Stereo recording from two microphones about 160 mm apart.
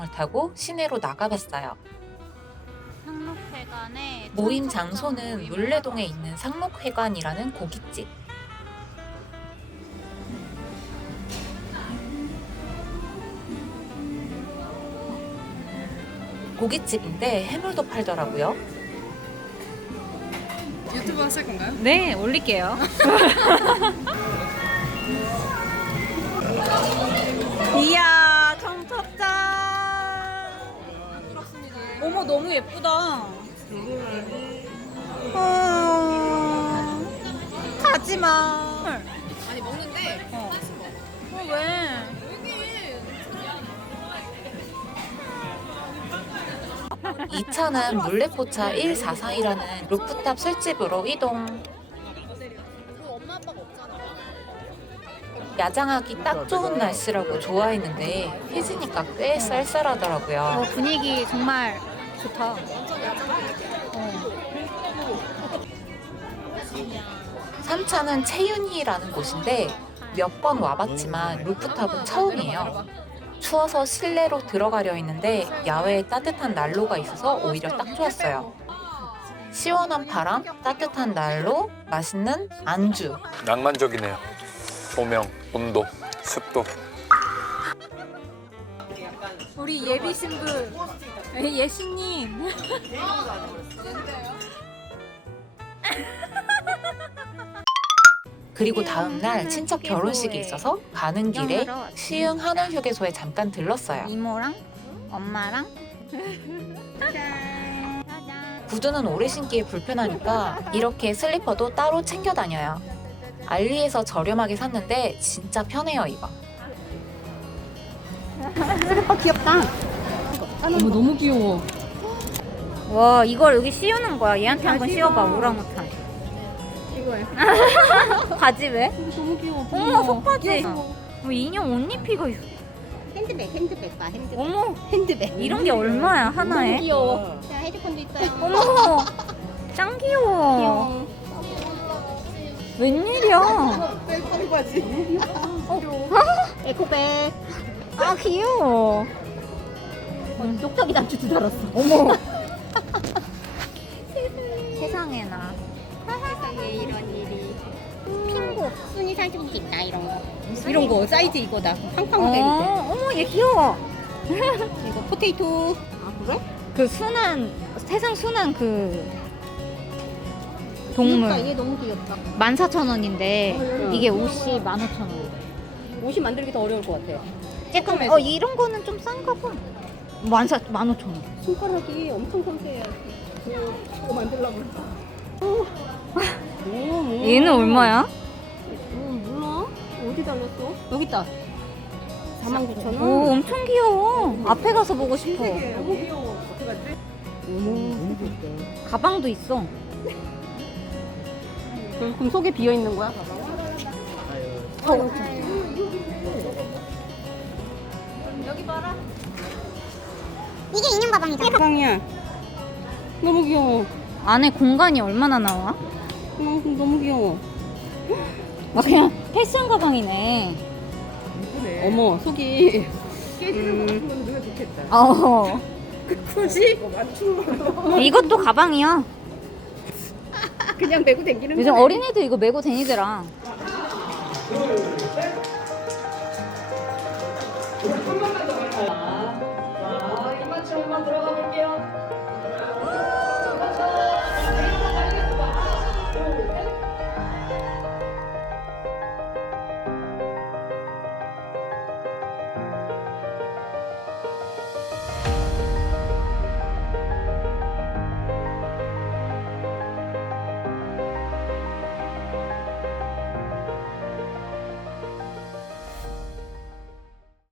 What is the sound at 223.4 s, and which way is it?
Speech, 85° left.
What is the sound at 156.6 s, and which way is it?
Music, 85° left.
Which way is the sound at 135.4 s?
5° left (ahead or behind).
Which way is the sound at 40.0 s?
60° left (ahead or behind).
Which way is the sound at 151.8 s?
10° left (ahead or behind).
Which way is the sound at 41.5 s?
25° left (ahead or behind).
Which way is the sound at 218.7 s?
35° left (ahead or behind).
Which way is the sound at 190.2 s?
15° right (ahead or behind).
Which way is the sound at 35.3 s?
20° left (ahead or behind).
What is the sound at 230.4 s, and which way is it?
Speech, 60° left (ahead or behind).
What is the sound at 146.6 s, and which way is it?
Speech, 35° left (ahead or behind).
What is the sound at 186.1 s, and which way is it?
A child's voice, 15° left (ahead or behind).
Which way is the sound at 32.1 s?
20° left (ahead or behind).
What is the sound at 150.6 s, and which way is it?
Speech, 30° left (ahead or behind).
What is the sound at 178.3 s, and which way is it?
A child's voice, 5° left (ahead or behind).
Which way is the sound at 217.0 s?
65° left (ahead or behind).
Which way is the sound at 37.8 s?
20° left (ahead or behind).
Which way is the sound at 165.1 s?
60° left (ahead or behind).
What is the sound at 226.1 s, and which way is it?
A woman's voice, 90° left.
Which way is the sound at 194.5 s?
15° left (ahead or behind).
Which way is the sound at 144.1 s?
55° left (ahead or behind).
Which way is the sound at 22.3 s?
10° right (ahead or behind).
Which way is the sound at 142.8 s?
20° left (ahead or behind).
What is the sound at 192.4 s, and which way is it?
Speech, 45° right (ahead or behind).